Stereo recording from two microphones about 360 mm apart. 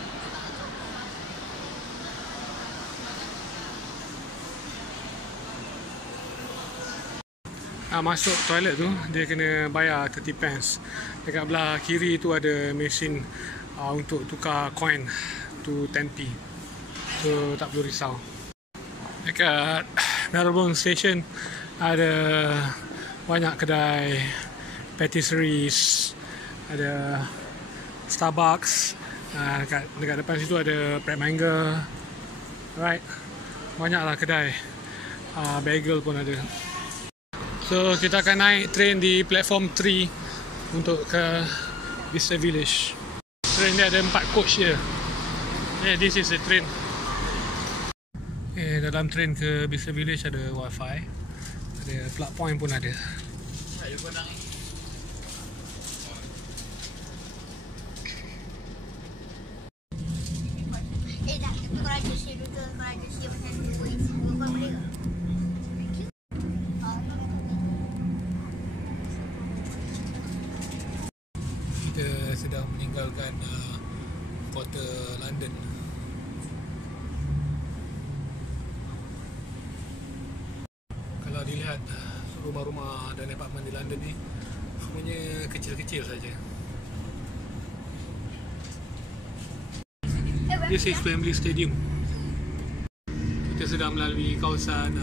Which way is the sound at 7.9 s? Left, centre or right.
Centre.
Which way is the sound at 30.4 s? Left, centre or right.
Centre.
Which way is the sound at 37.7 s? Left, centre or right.
Centre.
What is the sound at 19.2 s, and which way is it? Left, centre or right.
Speech, centre.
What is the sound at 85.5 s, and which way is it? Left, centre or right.
Speech, centre.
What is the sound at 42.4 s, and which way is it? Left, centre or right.
Speech, centre.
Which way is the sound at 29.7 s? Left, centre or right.
Left.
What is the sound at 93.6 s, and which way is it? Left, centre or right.
Speech, centre.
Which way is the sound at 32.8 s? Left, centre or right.
Centre.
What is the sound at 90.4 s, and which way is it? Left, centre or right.
Speech, centre.